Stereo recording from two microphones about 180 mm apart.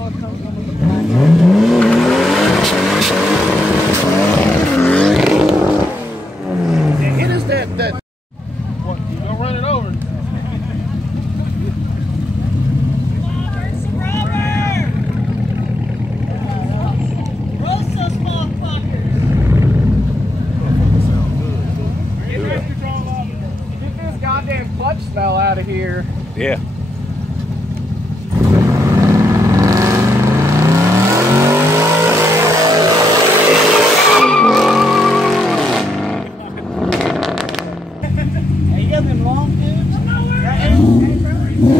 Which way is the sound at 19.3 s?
15° right (ahead or behind).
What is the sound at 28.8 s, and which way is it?
Vehicle, 15° right (ahead or behind).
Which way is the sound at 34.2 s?
Centre (ahead or behind).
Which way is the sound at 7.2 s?
65° right (ahead or behind).